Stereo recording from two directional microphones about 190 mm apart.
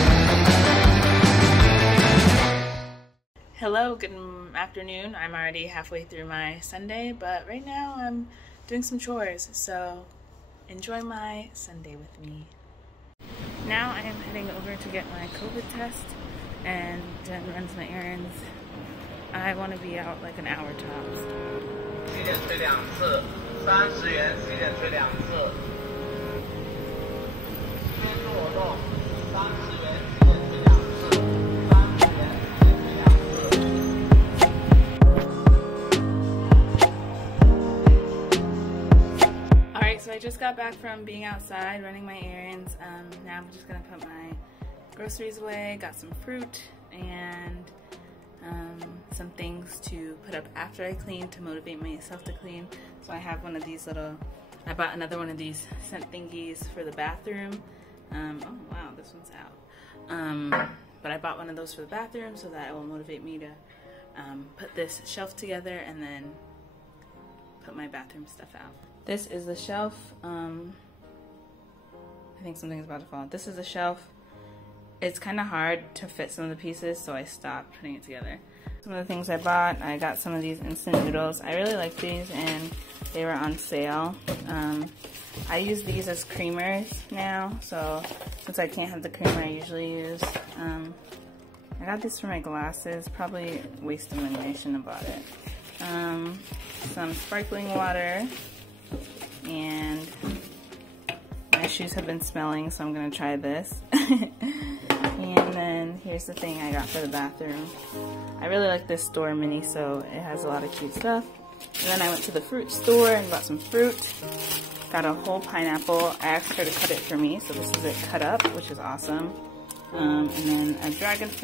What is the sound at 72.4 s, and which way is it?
A woman's voice, centre (ahead or behind).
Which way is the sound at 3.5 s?
5° right (ahead or behind).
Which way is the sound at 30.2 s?
Centre (ahead or behind).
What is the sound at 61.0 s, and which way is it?
A woman's voice, centre (ahead or behind).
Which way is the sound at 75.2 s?
Centre (ahead or behind).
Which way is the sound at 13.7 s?
Centre (ahead or behind).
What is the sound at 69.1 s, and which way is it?
Speech, 5° left (ahead or behind).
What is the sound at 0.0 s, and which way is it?
Music, centre (ahead or behind).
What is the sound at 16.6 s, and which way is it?
Speech, centre (ahead or behind).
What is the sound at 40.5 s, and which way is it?
Music, 5° right (ahead or behind).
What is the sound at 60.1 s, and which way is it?
Music, centre (ahead or behind).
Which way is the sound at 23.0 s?
55° right (ahead or behind).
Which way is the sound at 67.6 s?
Centre (ahead or behind).